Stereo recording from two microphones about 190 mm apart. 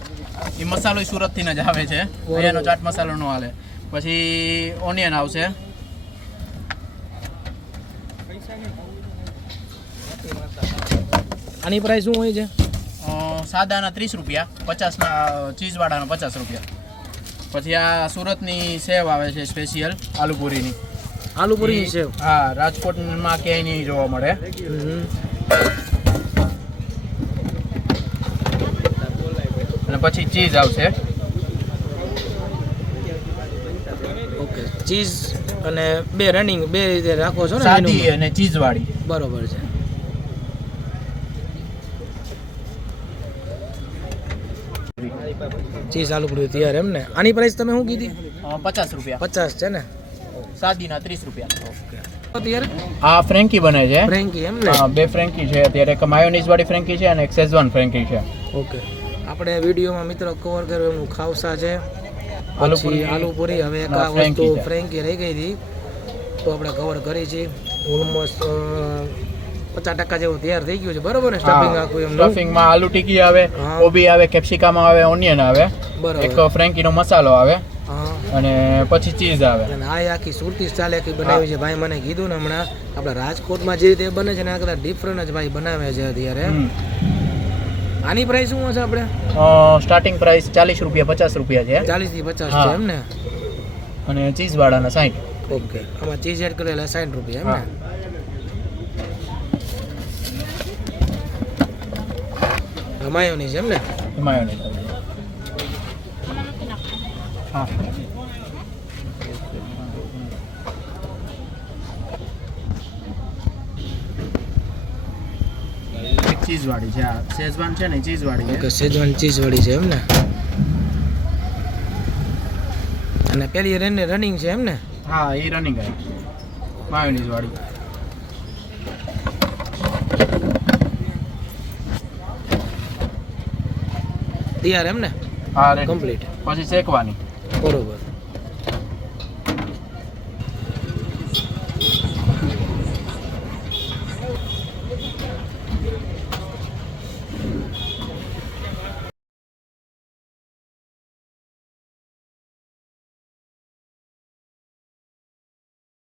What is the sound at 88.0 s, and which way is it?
Speech, 10° left (ahead or behind).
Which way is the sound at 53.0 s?
30° right (ahead or behind).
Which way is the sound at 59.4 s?
10° left (ahead or behind).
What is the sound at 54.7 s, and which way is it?
Speech, 20° right (ahead or behind).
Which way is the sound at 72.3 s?
30° right (ahead or behind).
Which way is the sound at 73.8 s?
30° right (ahead or behind).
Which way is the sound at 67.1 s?
10° left (ahead or behind).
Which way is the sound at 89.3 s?
25° right (ahead or behind).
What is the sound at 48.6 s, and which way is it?
Speech, 5° left (ahead or behind).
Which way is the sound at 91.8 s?
10° left (ahead or behind).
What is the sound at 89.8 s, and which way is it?
Speech, 35° right (ahead or behind).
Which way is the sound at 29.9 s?
Centre (ahead or behind).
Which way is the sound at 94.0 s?
30° right (ahead or behind).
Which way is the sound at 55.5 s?
30° right (ahead or behind).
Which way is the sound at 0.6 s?
Centre (ahead or behind).